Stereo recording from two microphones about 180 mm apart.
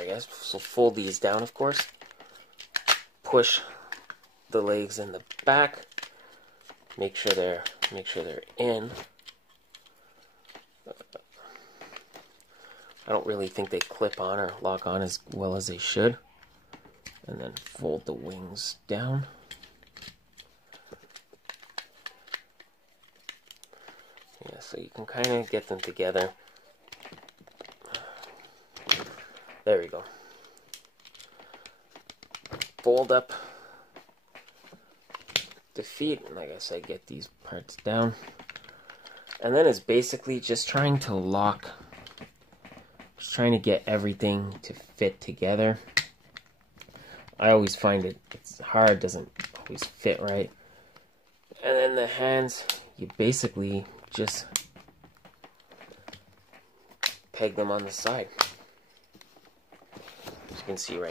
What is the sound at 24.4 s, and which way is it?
Speech, 20° right (ahead or behind).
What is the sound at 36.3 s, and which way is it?
Speech, 20° right (ahead or behind).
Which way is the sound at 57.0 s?
20° right (ahead or behind).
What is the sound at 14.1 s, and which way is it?
Speech, 25° right (ahead or behind).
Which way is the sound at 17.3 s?
20° right (ahead or behind).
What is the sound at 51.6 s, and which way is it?
Speech, 25° right (ahead or behind).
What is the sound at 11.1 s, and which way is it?
Sniff, 25° right (ahead or behind).